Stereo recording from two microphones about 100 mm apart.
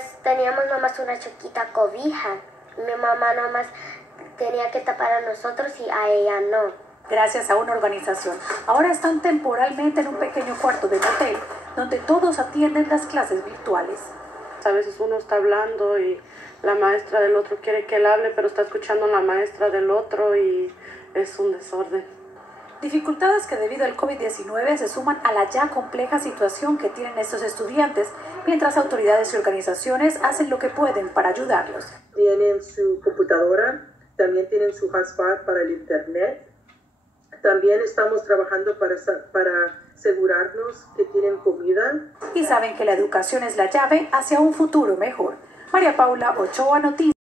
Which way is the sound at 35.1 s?
15° right (ahead or behind).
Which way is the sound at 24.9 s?
10° left (ahead or behind).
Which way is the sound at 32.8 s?
10° right (ahead or behind).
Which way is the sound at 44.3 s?
10° left (ahead or behind).